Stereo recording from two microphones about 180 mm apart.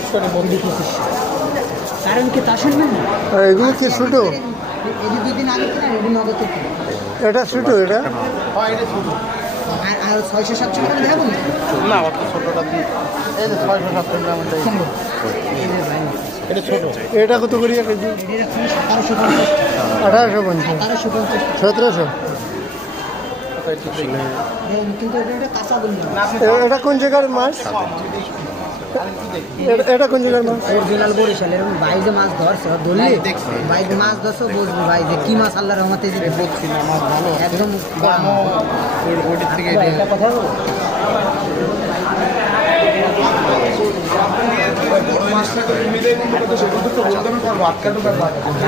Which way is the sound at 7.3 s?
15° right (ahead or behind).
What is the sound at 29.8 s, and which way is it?
Speech, 10° right (ahead or behind).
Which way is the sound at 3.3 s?
15° right (ahead or behind).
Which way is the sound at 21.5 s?
20° right (ahead or behind).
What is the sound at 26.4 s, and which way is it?
Speech, 15° right (ahead or behind).